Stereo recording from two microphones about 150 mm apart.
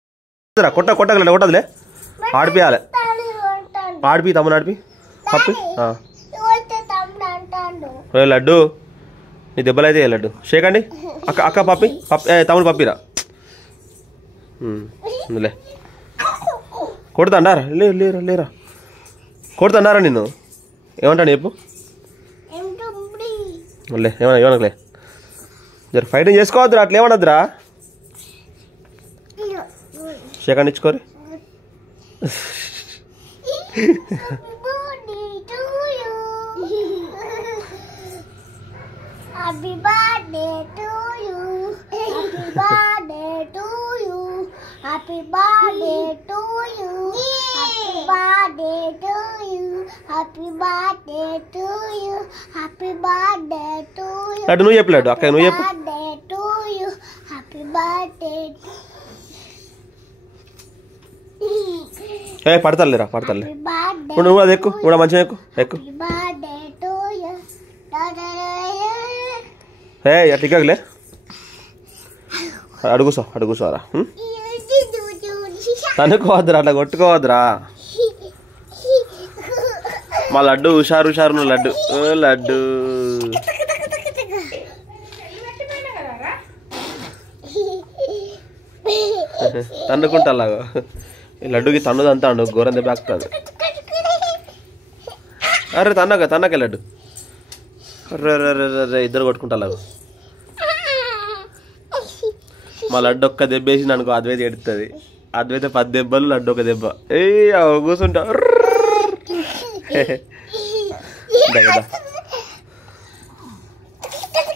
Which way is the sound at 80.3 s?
5° right (ahead or behind).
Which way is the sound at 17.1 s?
10° right (ahead or behind).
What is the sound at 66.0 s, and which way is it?
Child singing, 15° left (ahead or behind).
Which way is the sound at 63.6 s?
20° left (ahead or behind).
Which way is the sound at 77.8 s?
30° right (ahead or behind).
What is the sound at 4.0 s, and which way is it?
Speech, 20° right (ahead or behind).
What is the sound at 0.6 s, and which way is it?
Speech, 20° right (ahead or behind).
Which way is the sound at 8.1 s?
10° right (ahead or behind).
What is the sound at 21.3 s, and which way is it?
Speech, 40° right (ahead or behind).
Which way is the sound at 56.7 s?
5° left (ahead or behind).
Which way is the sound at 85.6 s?
50° right (ahead or behind).